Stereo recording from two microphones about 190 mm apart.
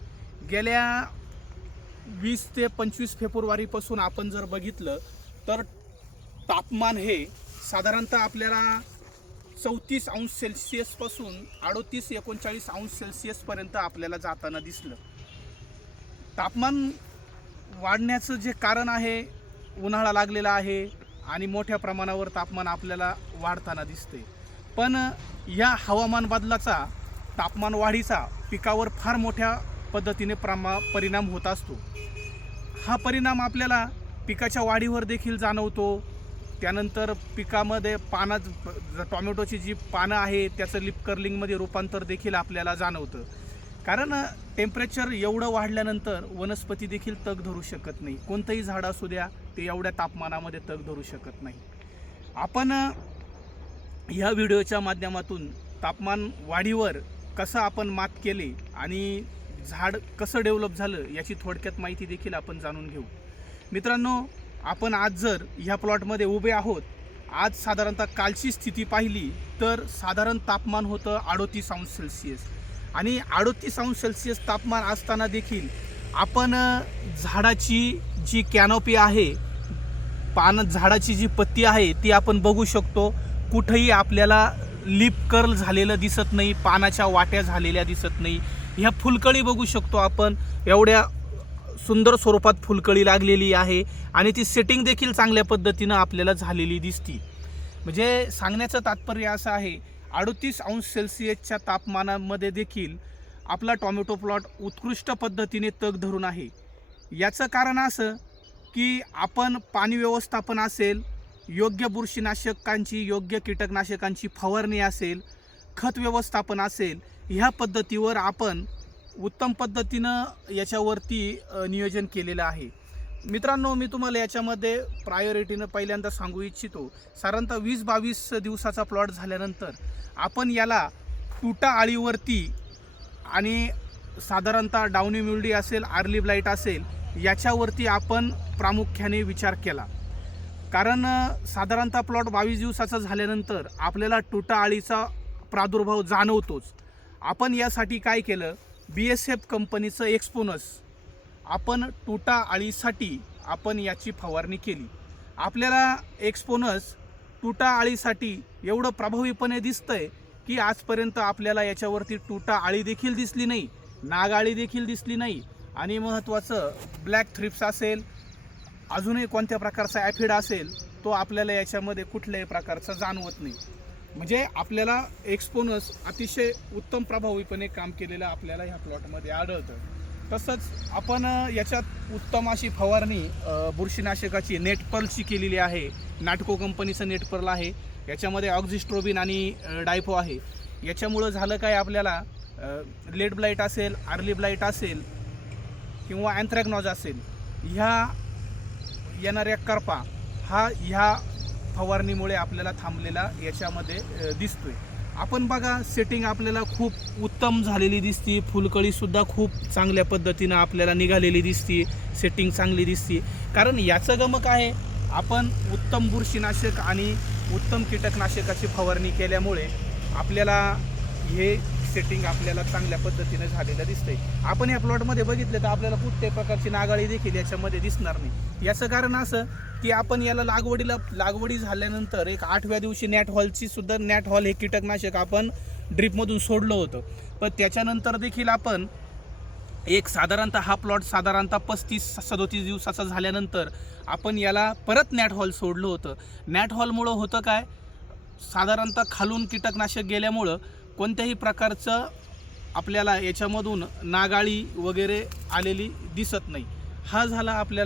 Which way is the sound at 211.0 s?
50° left (ahead or behind).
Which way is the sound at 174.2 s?
35° right (ahead or behind).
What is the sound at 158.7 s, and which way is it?
Speech, centre (ahead or behind).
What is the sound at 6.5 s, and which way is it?
Speech, 35° right (ahead or behind).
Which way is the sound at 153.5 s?
10° left (ahead or behind).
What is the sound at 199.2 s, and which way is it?
Speech, 10° right (ahead or behind).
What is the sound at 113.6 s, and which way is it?
Speech, 5° left (ahead or behind).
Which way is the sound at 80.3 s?
20° left (ahead or behind).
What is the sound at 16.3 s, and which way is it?
A man's voice, 15° left (ahead or behind).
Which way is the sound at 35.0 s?
10° left (ahead or behind).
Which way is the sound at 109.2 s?
Centre (ahead or behind).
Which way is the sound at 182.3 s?
30° right (ahead or behind).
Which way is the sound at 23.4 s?
5° left (ahead or behind).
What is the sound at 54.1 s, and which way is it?
A man's voice, centre (ahead or behind).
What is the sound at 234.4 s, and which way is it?
Speech, 40° right (ahead or behind).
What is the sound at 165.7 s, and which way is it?
Speech, centre (ahead or behind).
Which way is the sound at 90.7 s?
10° left (ahead or behind).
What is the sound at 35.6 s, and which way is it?
Speech, 10° right (ahead or behind).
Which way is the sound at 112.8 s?
15° right (ahead or behind).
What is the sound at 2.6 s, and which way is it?
Speech, 20° right (ahead or behind).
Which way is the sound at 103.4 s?
Centre (ahead or behind).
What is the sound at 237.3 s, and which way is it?
Speech, 45° right (ahead or behind).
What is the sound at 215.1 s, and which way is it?
Speech, 10° left (ahead or behind).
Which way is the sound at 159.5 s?
10° left (ahead or behind).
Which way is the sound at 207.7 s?
15° left (ahead or behind).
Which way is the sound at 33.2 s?
10° left (ahead or behind).